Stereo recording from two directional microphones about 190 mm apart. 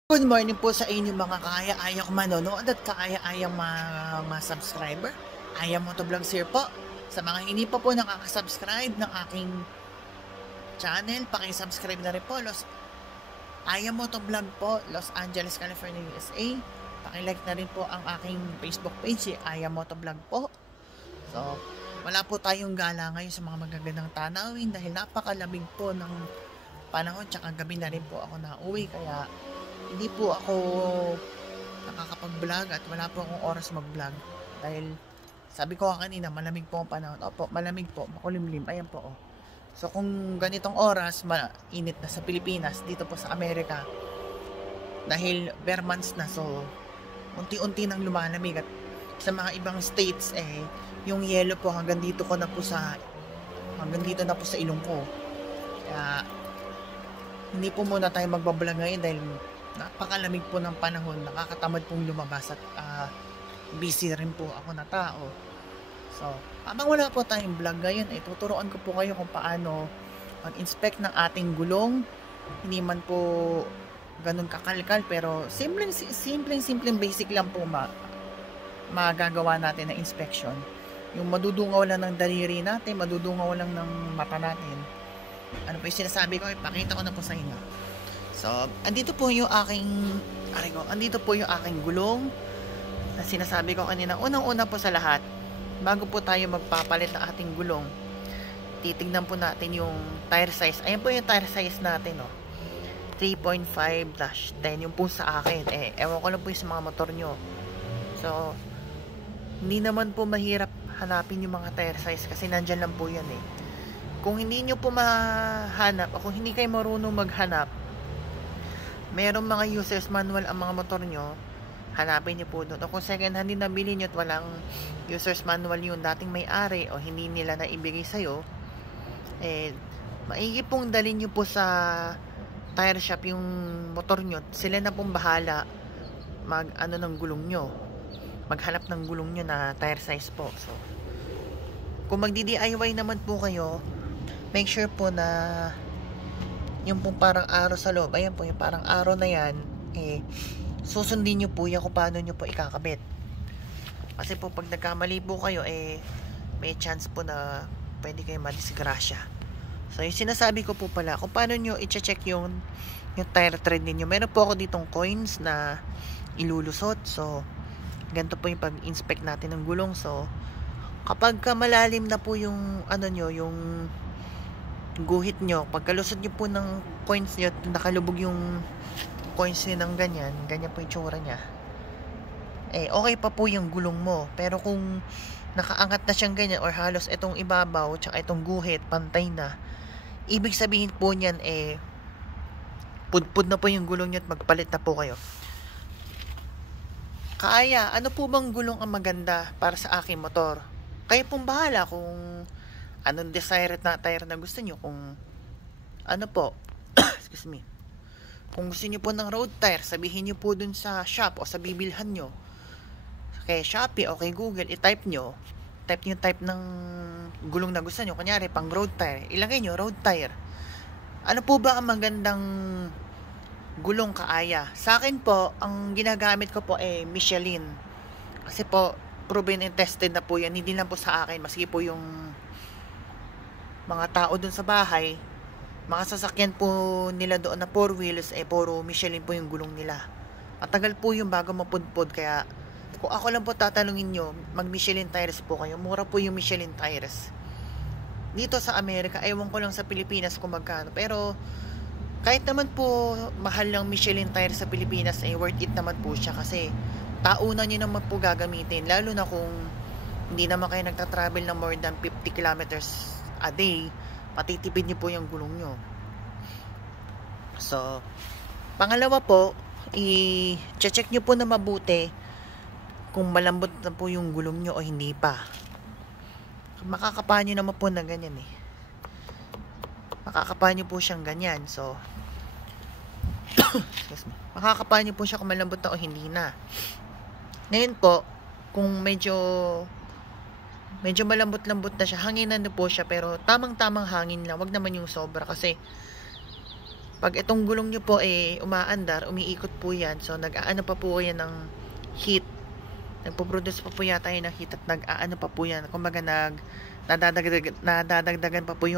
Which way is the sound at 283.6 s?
25° left (ahead or behind).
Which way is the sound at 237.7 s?
10° left (ahead or behind).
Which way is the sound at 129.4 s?
20° left (ahead or behind).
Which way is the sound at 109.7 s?
10° left (ahead or behind).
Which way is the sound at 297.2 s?
20° left (ahead or behind).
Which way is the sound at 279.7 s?
10° left (ahead or behind).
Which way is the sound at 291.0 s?
20° left (ahead or behind).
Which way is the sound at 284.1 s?
15° left (ahead or behind).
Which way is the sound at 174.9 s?
15° left (ahead or behind).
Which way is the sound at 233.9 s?
5° left (ahead or behind).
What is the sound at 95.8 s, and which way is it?
A woman's voice, 20° left (ahead or behind).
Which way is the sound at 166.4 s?
15° left (ahead or behind).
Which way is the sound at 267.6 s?
25° left (ahead or behind).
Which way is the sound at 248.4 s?
15° left (ahead or behind).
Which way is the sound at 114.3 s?
15° left (ahead or behind).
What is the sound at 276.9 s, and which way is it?
Speech, 15° left (ahead or behind).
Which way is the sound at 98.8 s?
15° left (ahead or behind).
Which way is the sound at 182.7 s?
25° left (ahead or behind).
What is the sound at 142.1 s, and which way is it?
Speech, 10° left (ahead or behind).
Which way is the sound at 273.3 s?
10° left (ahead or behind).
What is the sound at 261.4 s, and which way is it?
Speech, 20° left (ahead or behind).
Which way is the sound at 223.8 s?
15° left (ahead or behind).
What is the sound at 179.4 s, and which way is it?
Speech, 25° left (ahead or behind).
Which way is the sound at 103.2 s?
10° left (ahead or behind).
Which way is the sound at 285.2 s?
20° left (ahead or behind).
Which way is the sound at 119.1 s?
15° left (ahead or behind).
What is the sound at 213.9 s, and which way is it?
Speech, 15° left (ahead or behind).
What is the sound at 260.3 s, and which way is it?
A man's voice, 20° left (ahead or behind).